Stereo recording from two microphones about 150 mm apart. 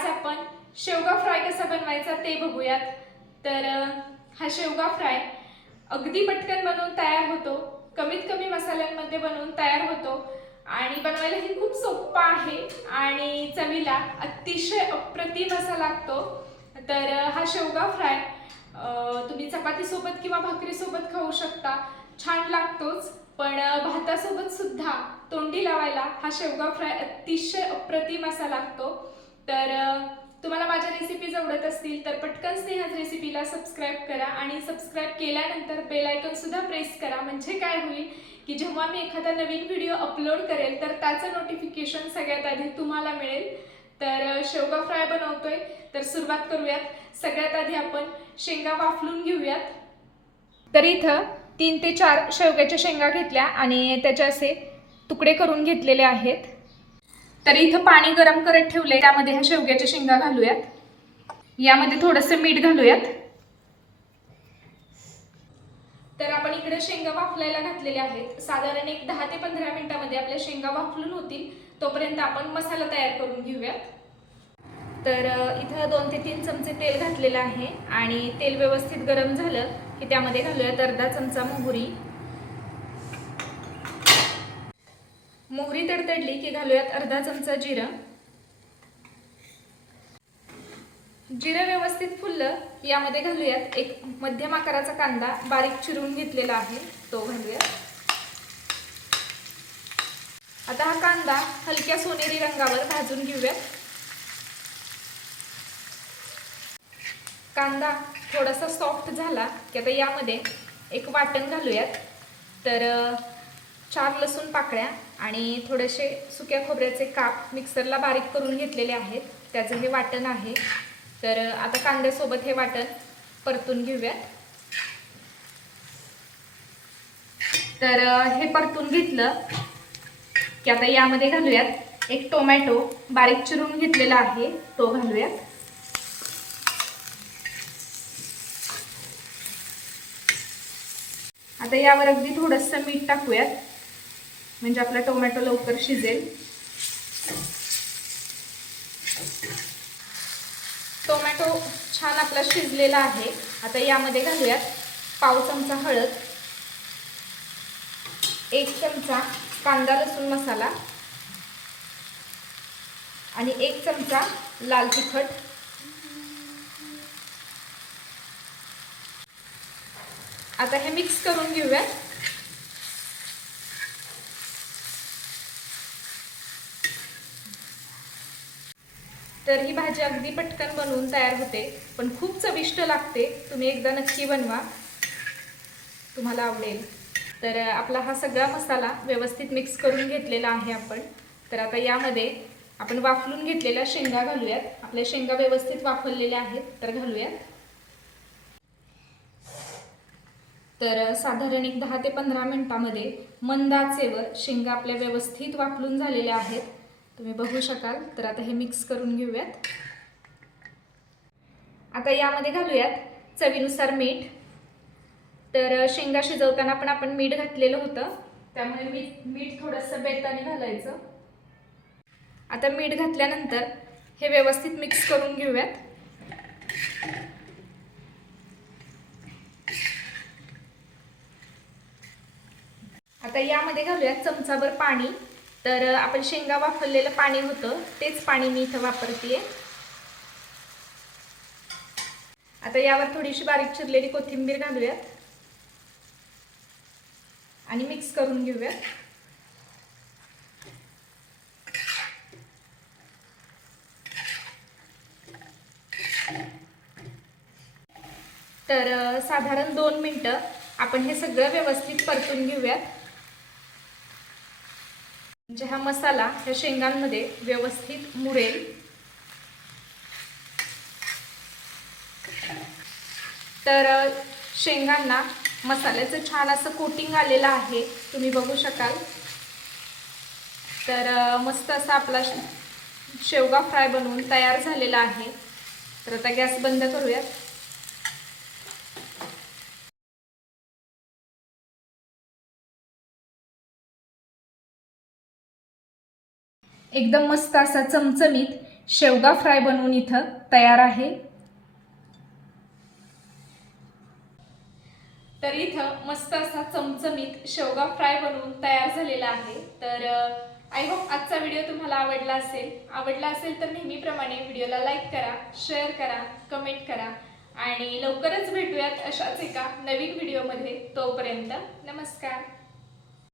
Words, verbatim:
आपण शेवगा फ्राय कसा बनवायचा ते बघूयात। तर हा शेवगा फ्राय अगदी पटकन बनवून तयार होतो, कमीत कमी मसाल्यांमध्ये बनवून तयार होतो आणि बनवायलाही खूप सोपा आहे आणि चवीला अतिशय अप्रतिम असा लागतो। तर हा शेवगा फ्राय तुम्ही चपाती सोबत किंवा भाकरी सोबत खाऊ शकता, छान लागतोच, पण भातासोबत सुद्धा तोंडी लावायला हा शेवगा फ्राय अतिशय अप्रतिम असा लागतो। तर तुम्हाला माझ्या रेसिपीज आवडत असतील तर पटकन स्नेहाज रेसिपीला सबस्क्राइब करा आणि सबस्क्राइब केल्यानंतर बेल आयकॉन सुद्धा प्रेस करा, म्हणजे काय होईल की जेव्हा मी एखादा नवीन व्हिडिओ अपलोड करेल तर त्याचं नोटिफिकेशन सगळ्यात आधी तुम्हाला मिळेल। तर शेवगा फ्राय बनवतोय, तर सुरुवात करूयात। सगळ्यात आधी आपण शेंगा वाफलून घेऊयात। तर इथं तीन ते चार शेवग्याच्या शेंगा घेतल्या आणि त्याचे असे तुकडे करून घेतलेले आहेत। तर इथं पाणी गरम करत ठेवले, त्यामध्ये ह्या शेवग्याच्या शेंगा घालूयात। यामध्ये थोडंसं मीठ घालूयात। तर आपण इकडे शेंगा वाफलायला घातलेल्या आहेत। साधारण एक दहा ते पंधरा मिनिटांमध्ये आपल्या शेंगा वाफलून होतील, तोपर्यंत आपण मसाला तयार करून घेऊयात। तर इथं दोन ते तीन चमचे तेल घातलेलं आहे आणि तेल व्यवस्थित गरम झालं की त्यामध्ये घालूयात अर्धा चमचा मोहरी। मोहरी तडतडली की घालूयात अर्धा चमचा जिरं। जिरं व्यवस्थित फुललं यामध्ये घालूयात एक मध्यम आकाराचा कांदा बारीक चिरून घेतलेला आहे, तो घालूयात। आता हा कांदा हलक्या सोनेरी रंगावर भाजून घेऊयात। कांदा थोडासा सॉफ्ट झाला की आता यामध्ये एक वाटण घालूयात। तर चार लसूण पाकळ्या आणि थोडेसे सुक्या खोबऱ्याचे काप मिक्सरला बारीक करून घेतलेले आहेत, त्याचं हे वाटण आहे। तर आता कांद्यासोबत हे वाटण परतून घेऊयात। तर हे परतून घेतलं की आता यामध्ये घालूयात एक टोमॅटो बारीक चिरून घेतलेला आहे, तो घालूयात। आता यावर अगदी थोडंसं मीठ टाकूयात, म्हणजे आपला टोमॅटो लवकर शिजेल। टोमॅटो छान आपला शिजलेला आहे। आता यामध्ये घालूयात पाव चमचा हळद, एक चमचा कांदा लसूण मसाला आणि एक चमचा लाल तिखट। आता हे मिक्स करून घेऊयात। तर ही भाजी अगदी पटकन बनवून तयार होते, पण खूप चविष्ट लागते. तुम्ही एकदा नक्की बनवा, तुम्हाला आवडेल. तर आपला हा सगळा मसाला व्यवस्थित मिक्स करून घेतलेला आहे आपण. तर आता यामध्ये आपण वाफलून घेतलेल्या शेंगा घालूयात. आपल्या शेंगा व्यवस्थित वाफवलेल्या आहेत, तर घालूयात. तर साधारण एक दहा ते पंधरा मिनिटांमध्ये मंद आचेवर शेंगा आपल्या व्यवस्थित वाफलून झालेल्या आहेत, तुम्ही बघू शकाल. तर आता हे मिक्स करून घेऊयात. आता यामध्ये घालूयात चवीनुसार मीठ. तर शेंगा शिजवताना पण आपण मीठ घातलेलं होतं, त्यामुळे मीठ मीठ थोडंसं बेताने घालायचं. आता मीठ घातल्यानंतर हे व्यवस्थित मिक्स करून घेऊयात. आता यामध्ये घालूयात चमचाभर पाणी. तर आपण शेंगा वाफवलेलं पाणी होतं तेच पाणी मी इथं वापरते. आता यावर थोडीशी बारीक चिरलेली कोथिंबीर घालूयात आणि मिक्स करून घेऊयात. तर साधारण दोन मिनिटं आपण हे सगळं व्यवस्थित परतून घेऊयात. म्हणजे हा मसाला ह्या शेंगांमध्ये व्यवस्थित मुरेल. तर शेंगांना मसाल्याचं छान असं कोटिंग आलेलं आहे, तुम्ही बघू शकाल. तर मस्त असा आपला शेवगा फ्राय बनवून तयार झालेला आहे. तर आता गॅस बंद करूयात. एकदम मस्त असा चमचमीत शेवगा फ्राय बनवून इथं तयार आहे. तर इथं मस्त असा चमचमीत शेवगा फ्राय बनवून तयार झालेला आहे. तर आय होप आजचा व्हिडिओ तुम्हाला आवडला असेल. आवडला असेल तर नेहमीप्रमाणे व्हिडिओला लाईक करा, शेअर करा, कमेंट करा आणि लवकरच भेटूयात अशाच एका नवीन व्हिडिओमध्ये. तोपर्यंत नमस्कार.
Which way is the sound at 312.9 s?
Centre (ahead or behind).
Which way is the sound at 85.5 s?
10° left (ahead or behind).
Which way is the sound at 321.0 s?
Centre (ahead or behind).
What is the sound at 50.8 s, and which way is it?
A woman's voice, 25° right (ahead or behind).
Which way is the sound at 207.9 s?
25° left (ahead or behind).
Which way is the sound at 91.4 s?
10° right (ahead or behind).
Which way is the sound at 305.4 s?
Centre (ahead or behind).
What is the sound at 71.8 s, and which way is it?
A woman's voice, 5° left (ahead or behind).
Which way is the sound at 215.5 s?
10° left (ahead or behind).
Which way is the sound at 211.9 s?
10° left (ahead or behind).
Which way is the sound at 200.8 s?
30° left (ahead or behind).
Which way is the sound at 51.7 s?
15° right (ahead or behind).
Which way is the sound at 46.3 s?
5° left (ahead or behind).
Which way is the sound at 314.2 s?
Centre (ahead or behind).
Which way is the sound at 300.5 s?
10° left (ahead or behind).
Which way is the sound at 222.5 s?
15° left (ahead or behind).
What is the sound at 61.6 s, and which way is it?
A woman's voice, centre (ahead or behind).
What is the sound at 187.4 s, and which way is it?
A woman's voice, 10° left (ahead or behind).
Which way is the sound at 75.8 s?
10° left (ahead or behind).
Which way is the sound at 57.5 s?
Centre (ahead or behind).